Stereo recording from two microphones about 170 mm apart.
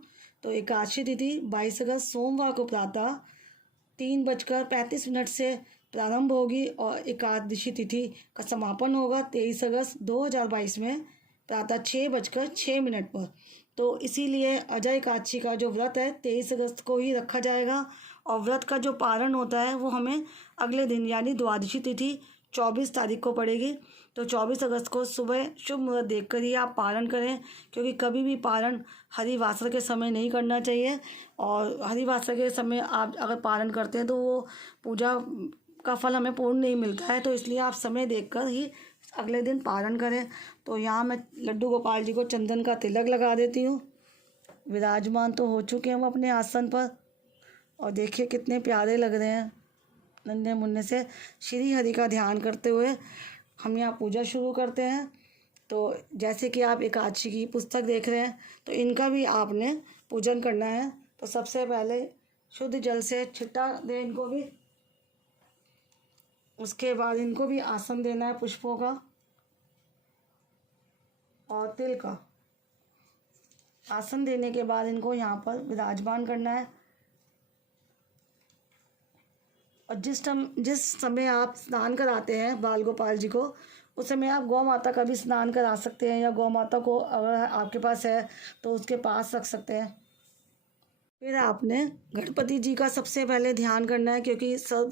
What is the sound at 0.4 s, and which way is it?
Speech, 55° right (ahead or behind).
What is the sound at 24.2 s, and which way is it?
Speech, 35° right (ahead or behind).